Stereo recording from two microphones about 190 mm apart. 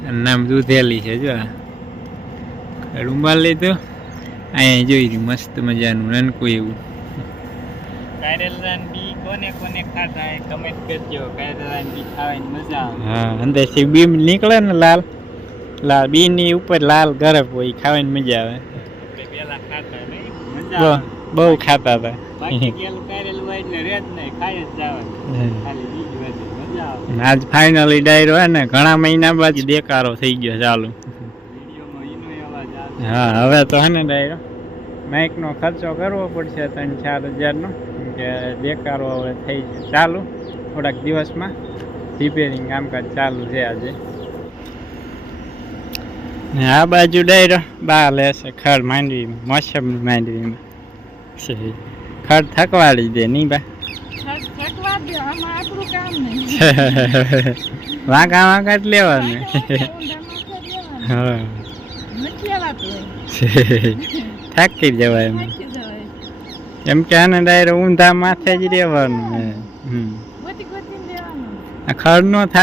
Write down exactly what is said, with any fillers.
નામ દૂધેલી છે જો રૂમાલ લીધો અહીંયા જોઈ રહ્યું મસ્ત મજાનું નાનકું એવું કારેલાન બી કોને કોને ખાતા હે કમેન્ટ કરજો કારેલાન બી ખાવાની મજા આવે હા અંદર થી બી નીકળે ને લાલ લાલ બી ની ઉપર લાલ ગરબ હોય ખાવાની મજા આવે પેલા ખાતા નહીં મજા બહુ ખાતા હતા બાકી કેલું કારેલું હોય એટલે રેત નહીં ખાય જ જવાનું ખાલી બીજ વધે મજા આવે આજ ફાઇનલી ડાયરો હે ને ઘણા મહિના બાદ દેકારો થઈ ગયો ચાલુ વિડિયોમાં એનો અવાજ આવે હા હવે તો હે ને ડાયરો માઇક નો ખર્ચો કરવો પડશે ત્રણ ચાર હજાર નો કે દેકારો હવે થઈ છે ચાલુ થોડાક દિવસમાં રિપેરિંગ કામકાજ ચાલુ છે આજે ને આ બાજુ ડાયરો બા લેશે ખડ માંડવી મોસમ માંડવીમાં છે ખડ થકવાડી દે નહીં બા વાંકા વાંકા જ લેવાનું હા થાકી જવાય એમ એમ કે આને ડાયરેક્ટ ઊંધા માથે જ રહેવાનું હમ ખડ નો થાય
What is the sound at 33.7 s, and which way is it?
Speech, 50° left (ahead or behind).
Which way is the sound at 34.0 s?
25° left (ahead or behind).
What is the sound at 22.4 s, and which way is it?
Speech, 30° left (ahead or behind).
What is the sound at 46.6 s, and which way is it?
A man's voice, centre (ahead or behind).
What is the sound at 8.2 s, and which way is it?
Speech, 35° left (ahead or behind).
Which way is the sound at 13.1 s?
5° left (ahead or behind).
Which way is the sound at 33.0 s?
5° left (ahead or behind).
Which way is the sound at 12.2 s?
25° left (ahead or behind).